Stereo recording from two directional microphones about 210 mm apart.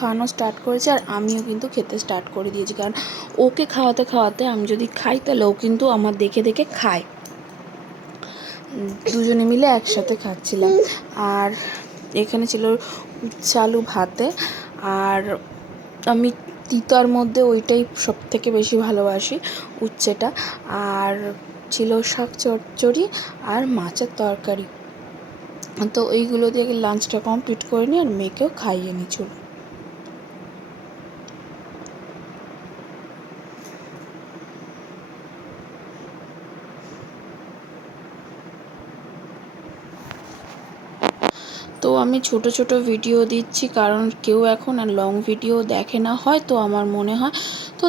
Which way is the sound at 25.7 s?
15° right (ahead or behind).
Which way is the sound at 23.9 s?
20° right (ahead or behind).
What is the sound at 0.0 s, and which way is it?
A woman's voice, 15° right (ahead or behind).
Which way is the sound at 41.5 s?
25° right (ahead or behind).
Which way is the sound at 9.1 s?
15° right (ahead or behind).